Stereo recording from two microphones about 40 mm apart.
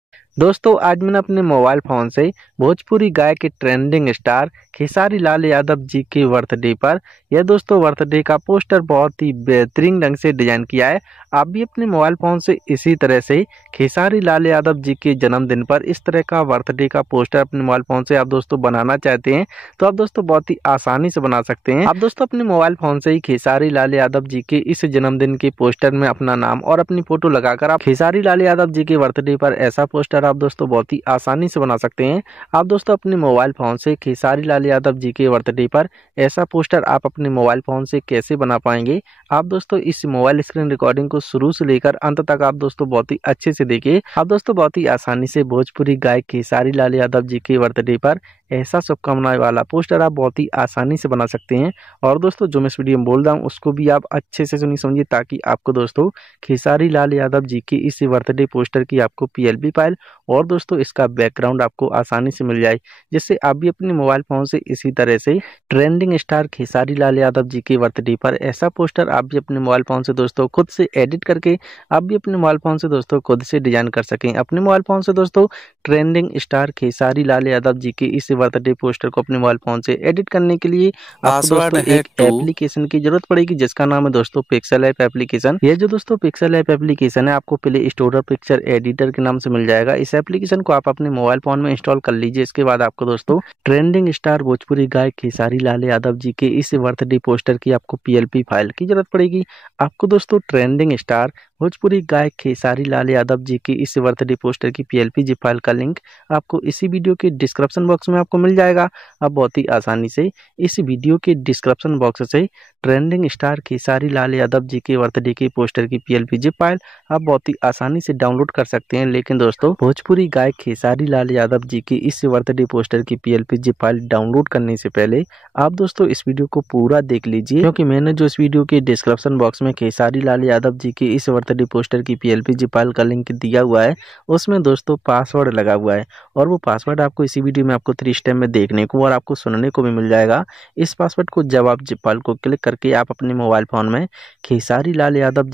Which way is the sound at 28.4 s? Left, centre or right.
Right.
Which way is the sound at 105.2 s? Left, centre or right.
Right.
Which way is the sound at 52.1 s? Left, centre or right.
Right.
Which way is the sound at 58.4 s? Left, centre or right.
Right.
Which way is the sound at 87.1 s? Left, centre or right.
Right.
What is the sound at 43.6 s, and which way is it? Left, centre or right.
Speech, right.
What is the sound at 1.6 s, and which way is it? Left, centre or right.
Speech, centre.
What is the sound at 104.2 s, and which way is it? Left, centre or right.
Speech, centre.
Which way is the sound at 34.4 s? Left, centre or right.
Centre.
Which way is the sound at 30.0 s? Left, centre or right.
Right.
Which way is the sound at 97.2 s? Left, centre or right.
Centre.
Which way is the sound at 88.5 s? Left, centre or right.
Right.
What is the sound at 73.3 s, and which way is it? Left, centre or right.
Speech, centre.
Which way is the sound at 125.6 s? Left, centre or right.
Centre.